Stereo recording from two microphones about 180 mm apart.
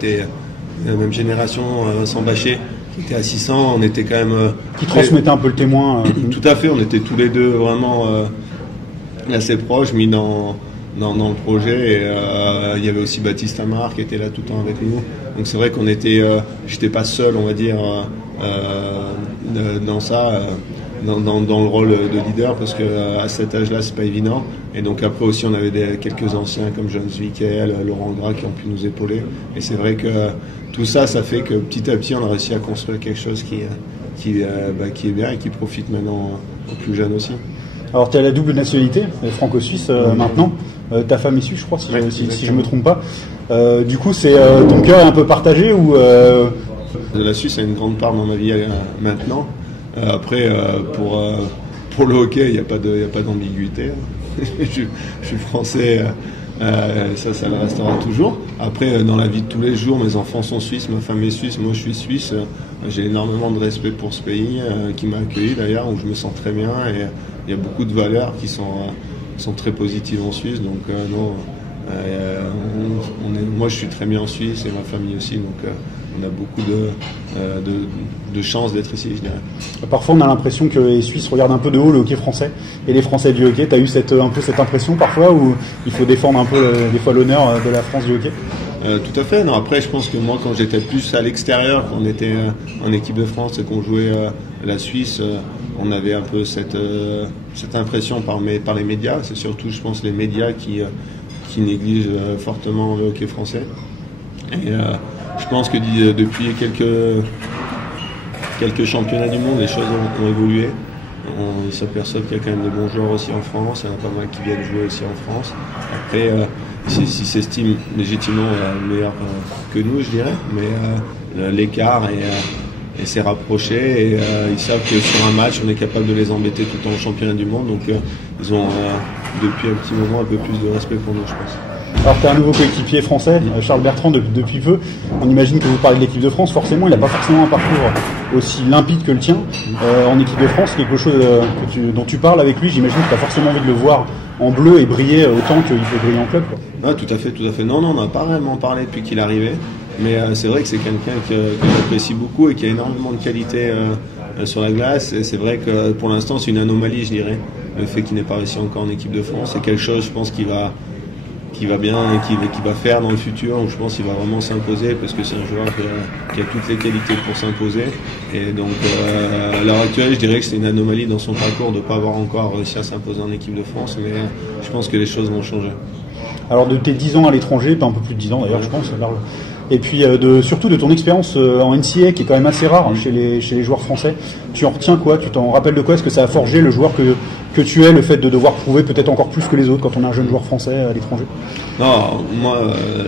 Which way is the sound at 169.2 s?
45° left (ahead or behind).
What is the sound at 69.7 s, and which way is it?
A man's voice, 40° left (ahead or behind).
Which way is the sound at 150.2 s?
40° left (ahead or behind).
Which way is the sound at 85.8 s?
25° left (ahead or behind).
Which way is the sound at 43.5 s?
25° left (ahead or behind).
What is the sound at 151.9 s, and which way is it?
A man's voice, 40° left (ahead or behind).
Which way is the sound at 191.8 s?
40° left (ahead or behind).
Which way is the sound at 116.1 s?
40° left (ahead or behind).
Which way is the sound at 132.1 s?
25° left (ahead or behind).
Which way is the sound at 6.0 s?
45° left (ahead or behind).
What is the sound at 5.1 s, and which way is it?
A man's voice, 25° left (ahead or behind).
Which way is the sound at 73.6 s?
40° left (ahead or behind).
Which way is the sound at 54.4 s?
45° left (ahead or behind).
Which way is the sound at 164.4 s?
45° left (ahead or behind).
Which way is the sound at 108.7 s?
40° left (ahead or behind).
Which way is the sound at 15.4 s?
45° left (ahead or behind).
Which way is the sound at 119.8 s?
45° left (ahead or behind).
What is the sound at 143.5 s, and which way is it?
Speech, 25° left (ahead or behind).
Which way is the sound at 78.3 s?
40° left (ahead or behind).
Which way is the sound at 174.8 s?
40° left (ahead or behind).